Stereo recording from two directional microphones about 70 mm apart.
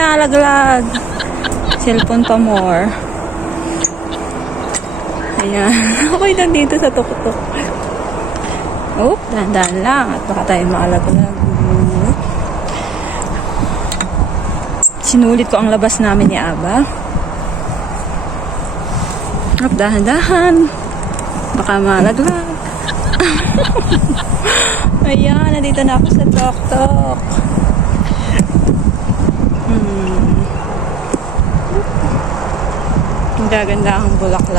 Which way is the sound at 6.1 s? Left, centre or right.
Centre.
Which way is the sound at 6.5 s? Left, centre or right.
Left.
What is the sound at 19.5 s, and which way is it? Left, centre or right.
Speech, centre.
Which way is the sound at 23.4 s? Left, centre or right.
Left.